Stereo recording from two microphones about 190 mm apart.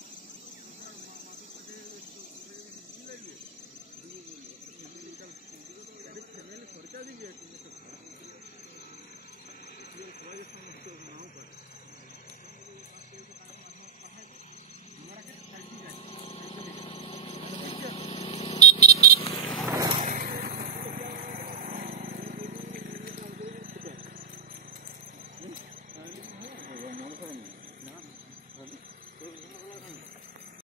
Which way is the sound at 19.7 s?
20° right (ahead or behind).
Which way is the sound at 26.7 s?
45° right (ahead or behind).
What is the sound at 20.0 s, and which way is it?
Vehicle, 45° right (ahead or behind).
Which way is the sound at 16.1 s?
35° left (ahead or behind).